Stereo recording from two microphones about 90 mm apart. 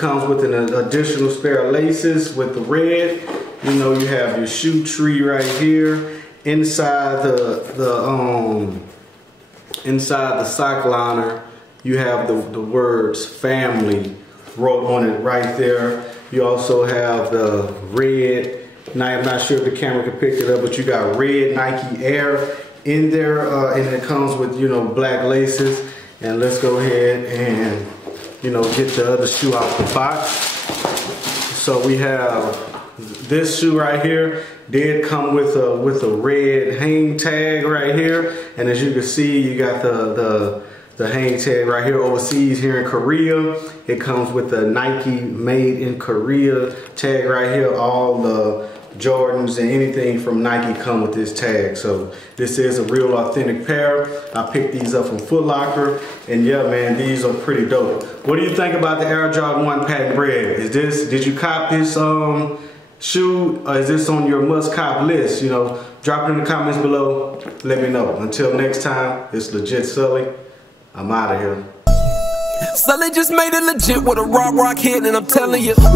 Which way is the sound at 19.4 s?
15° left (ahead or behind).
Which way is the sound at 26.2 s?
15° left (ahead or behind).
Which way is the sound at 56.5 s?
5° left (ahead or behind).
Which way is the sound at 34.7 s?
5° left (ahead or behind).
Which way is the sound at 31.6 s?
15° left (ahead or behind).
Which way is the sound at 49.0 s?
5° left (ahead or behind).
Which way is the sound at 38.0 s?
15° left (ahead or behind).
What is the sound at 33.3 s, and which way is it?
Speech, 5° left (ahead or behind).